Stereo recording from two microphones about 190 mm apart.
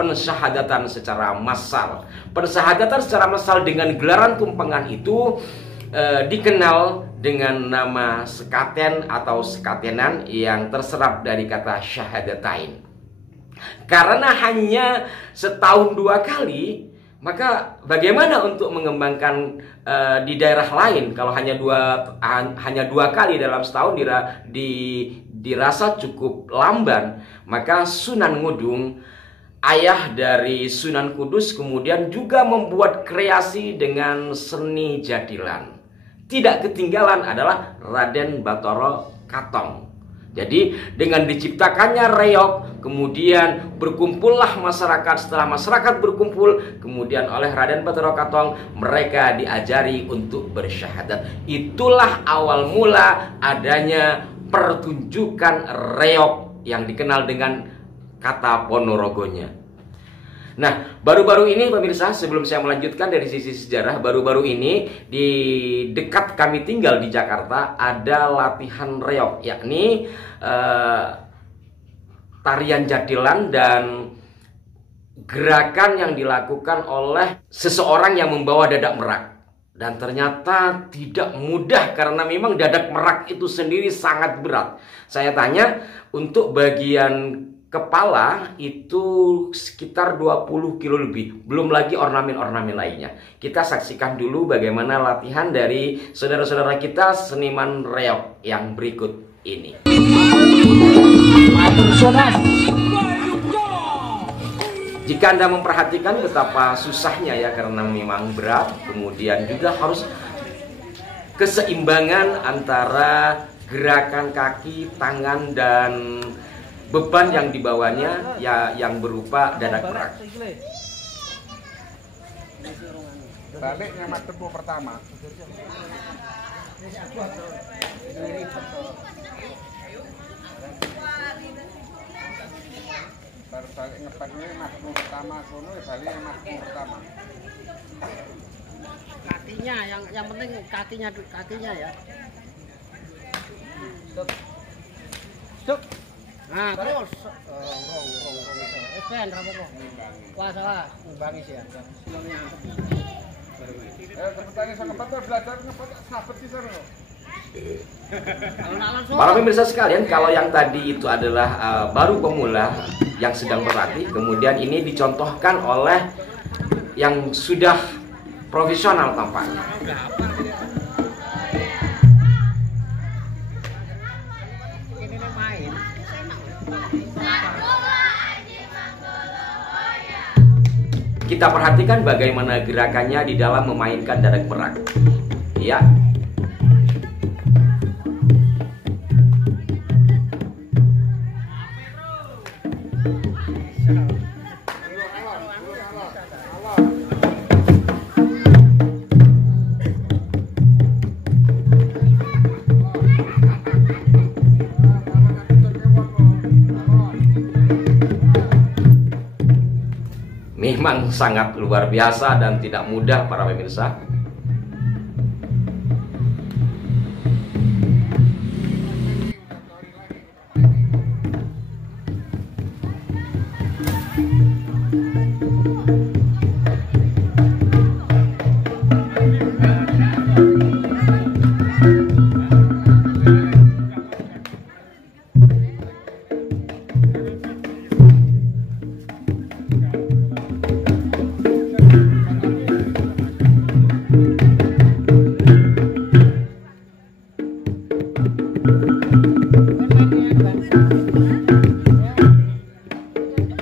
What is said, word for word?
pensyahadatan secara massal. Pensyahadatan secara massal dengan gelaran tumpengan itu eh, dikenal dengan nama sekaten atau sekatenan yang terserap dari kata syahadatain. Karena hanya setahun dua kali, maka bagaimana untuk mengembangkan uh, di daerah lain kalau hanya dua uh, hanya dua kali dalam setahun dira, di, dirasa cukup lamban. Maka Sunan Ngudung, ayah dari Sunan Kudus, kemudian juga membuat kreasi dengan seni jadilan. Tidak ketinggalan adalah Raden Bathara Katong. Jadi dengan diciptakannya reog, kemudian berkumpullah masyarakat. Setelah masyarakat berkumpul, kemudian oleh Raden Bathara Katong mereka diajari untuk bersyahadat. Itulah awal mula adanya pertunjukan reog yang dikenal dengan kata Ponorogonya. Nah, baru-baru ini pemirsa, sebelum saya melanjutkan dari sisi sejarah, baru-baru ini di dekat kami tinggal di Jakarta ada latihan reog, yakni eh, tarian jadilan dan gerakan yang dilakukan oleh seseorang yang membawa dadak merak. Dan ternyata tidak mudah karena memang dadak merak itu sendiri sangat berat. Saya tanya, untuk bagian kepala itu sekitar dua puluh kilo lebih, belum lagi ornamen-ornamen lainnya. Kita saksikan dulu bagaimana latihan dari saudara-saudara kita seniman reog yang berikut ini. Jika Anda memperhatikan betapa susahnya ya, karena memang berat, kemudian juga harus keseimbangan antara gerakan kaki, tangan, dan beban yang dibawanya ya yang berupa dadak merak. Baliknya matepu pertama. Baru balik ngepeknya matepu pertama, kono baliknya matepu pertama. Kakinya yang yang penting kakinya kakinya ya. Stop. Stop. Nah, terus rong rong rong eh ben ra apa-apa. Wah, salah, ngimbangi sih ya. Sebelumnya. Eh, cepetan iso ngepet belajar ngepet sabet sih seru. Para pemirsa sekalian, kalau yang tadi itu adalah uh, baru pemula yang sedang berlatih, kemudian ini dicontohkan oleh yang sudah profesional tampaknya. Kita perhatikan bagaimana gerakannya di dalam memainkan dadak merak. Ya. Memang sangat luar biasa dan tidak mudah para pemirsa.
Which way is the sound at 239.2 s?
60° right (ahead or behind).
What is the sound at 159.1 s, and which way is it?
A man's voice, 10° left (ahead or behind).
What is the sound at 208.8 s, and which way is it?
Music, 65° right (ahead or behind).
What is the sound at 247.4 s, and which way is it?
Music, 65° right (ahead or behind).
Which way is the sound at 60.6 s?
10° left (ahead or behind).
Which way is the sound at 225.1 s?
80° right.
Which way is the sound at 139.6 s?
60° right (ahead or behind).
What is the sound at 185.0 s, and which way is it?
Music, 90° right.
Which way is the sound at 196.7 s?
75° right (ahead or behind).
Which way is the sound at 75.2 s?
10° left (ahead or behind).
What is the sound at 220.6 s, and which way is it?
Music, 75° right (ahead or behind).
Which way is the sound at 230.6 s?
70° right (ahead or behind).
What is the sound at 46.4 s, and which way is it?
A man's voice, 10° left (ahead or behind).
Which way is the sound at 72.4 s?
10° left (ahead or behind).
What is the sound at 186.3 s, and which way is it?
Music, 65° right (ahead or behind).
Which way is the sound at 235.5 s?
75° right (ahead or behind).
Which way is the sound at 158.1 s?
60° right (ahead or behind).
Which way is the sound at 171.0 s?
55° right (ahead or behind).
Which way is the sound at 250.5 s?
60° right (ahead or behind).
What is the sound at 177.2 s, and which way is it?
Crowd, 60° right (ahead or behind).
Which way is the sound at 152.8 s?
75° right (ahead or behind).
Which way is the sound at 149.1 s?
70° right (ahead or behind).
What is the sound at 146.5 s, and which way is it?
Speech, 60° right (ahead or behind).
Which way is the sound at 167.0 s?
5° left (ahead or behind).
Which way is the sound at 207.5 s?
70° right (ahead or behind).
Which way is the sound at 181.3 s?
10° left (ahead or behind).